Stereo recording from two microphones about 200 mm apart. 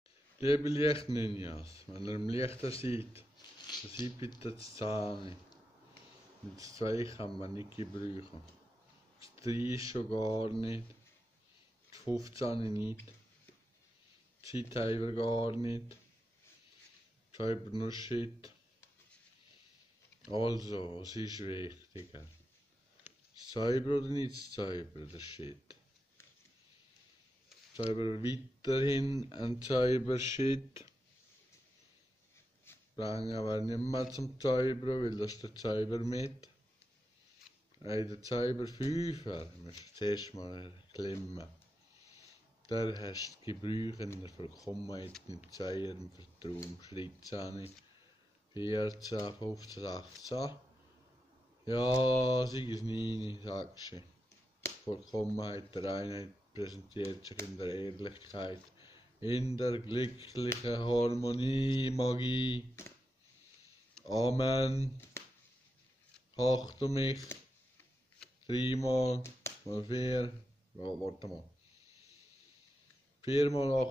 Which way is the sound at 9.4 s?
15° right (ahead or behind).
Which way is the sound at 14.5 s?
30° left (ahead or behind).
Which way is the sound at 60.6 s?
20° left (ahead or behind).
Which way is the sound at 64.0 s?
20° left (ahead or behind).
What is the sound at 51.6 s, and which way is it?
Speech, 25° left (ahead or behind).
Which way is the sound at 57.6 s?
25° left (ahead or behind).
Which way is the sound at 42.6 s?
20° left (ahead or behind).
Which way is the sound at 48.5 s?
25° left (ahead or behind).